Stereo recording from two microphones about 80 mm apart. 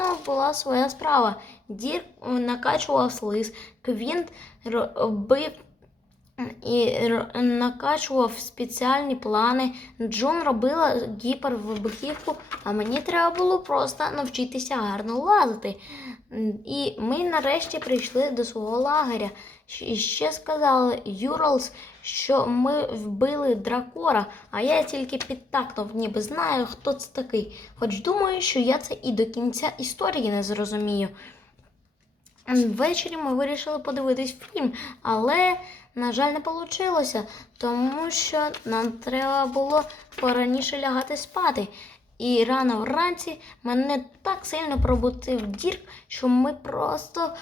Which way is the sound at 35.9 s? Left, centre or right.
Left.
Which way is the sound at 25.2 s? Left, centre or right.
Left.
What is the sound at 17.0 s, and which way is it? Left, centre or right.
Speech, left.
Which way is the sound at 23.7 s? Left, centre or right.
Left.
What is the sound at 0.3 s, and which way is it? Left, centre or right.
A woman's voice, left.